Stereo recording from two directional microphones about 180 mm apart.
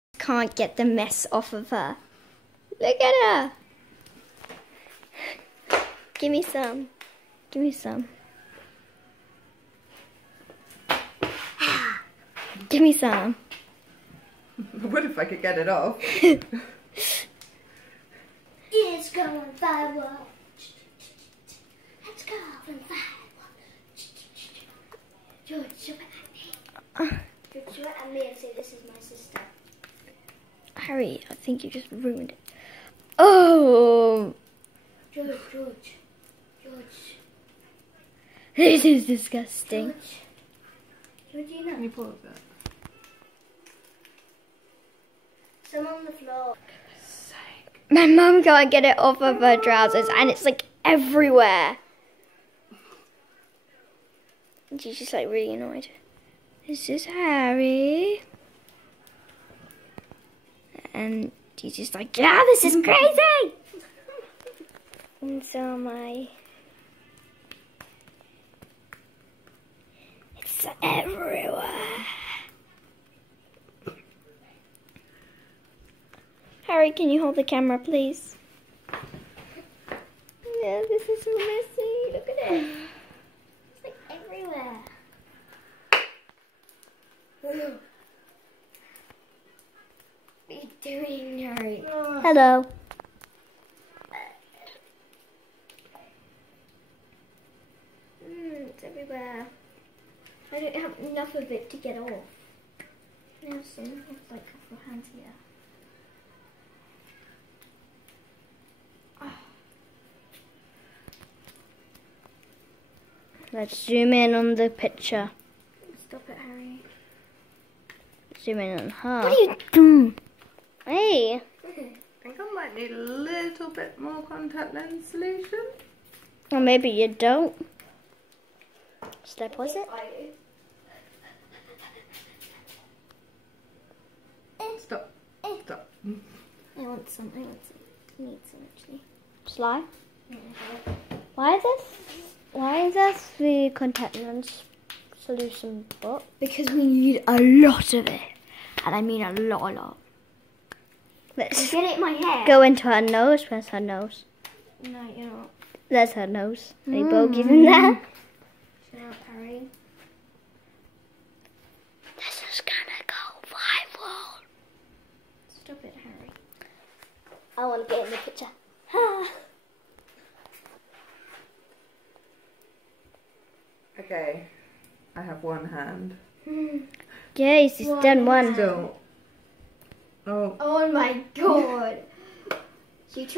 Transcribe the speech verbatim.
can't get the mess off of her. Look at her. Give me some. Give me some. Give me some. What if I could get it off? It's going viral. Let's go viral. George, look at me. George, look at me and say this is my sister. Harry, I think you just ruined it. Oh! George, George, George. This is disgusting. George, George, you know? Can you pause that? Some on the floor. My mum can't get it off of her trousers and it's like everywhere. And she's just like really annoyed. This is Harry. And she's just like, yeah, this is crazy. And so am I. It's everywhere. Harry, can you hold the camera, please? Yeah, this is so messy. Look at it. It's like everywhere. What are you doing, Harry? Oh. Hello. Mm, it's everywhere. I don't have enough of it to get off. Now some. It's like a couple of hands here. Let's zoom in on the picture. Stop it, Harry. Zoom in on her. What are you doing? Hey. I think I might need a little bit more contact lens solution. Or maybe you don't. Should I pause it? Stop. Stop. I want some. I want some. I need some actually. Sly? Yeah. Why is this? Why is that the contact lens solution book? Because we need a lot of it. And I mean a lot, a lot. Let's get it in my hair. Go into her nose. Where's her nose? No, you're not. There's her nose. Any mm. bogies in there? Shut up, Harry. This is gonna go viral. Stop it, Harry. I want to get in the picture. Okay, I have one hand. Yes, he's one done one. Still. Oh. Oh my god. She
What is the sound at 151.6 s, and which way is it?
A woman's voice, centre (ahead or behind).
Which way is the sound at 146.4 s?
30° left (ahead or behind).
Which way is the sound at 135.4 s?
Centre (ahead or behind).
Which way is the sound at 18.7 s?
50° left (ahead or behind).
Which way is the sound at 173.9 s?
15° left (ahead or behind).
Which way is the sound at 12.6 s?
5° left (ahead or behind).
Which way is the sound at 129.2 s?
Centre (ahead or behind).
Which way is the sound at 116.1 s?
10° left (ahead or behind).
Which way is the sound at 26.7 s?
10° left (ahead or behind).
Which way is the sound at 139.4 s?
25° left (ahead or behind).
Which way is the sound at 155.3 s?
10° left (ahead or behind).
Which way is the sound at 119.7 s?
25° left (ahead or behind).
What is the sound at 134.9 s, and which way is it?
Speech, 10° right (ahead or behind).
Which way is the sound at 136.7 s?
30° left (ahead or behind).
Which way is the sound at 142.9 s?
Centre (ahead or behind).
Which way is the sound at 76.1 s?
Centre (ahead or behind).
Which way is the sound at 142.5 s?
25° left (ahead or behind).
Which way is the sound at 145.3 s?
15° right (ahead or behind).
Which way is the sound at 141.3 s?
25° left (ahead or behind).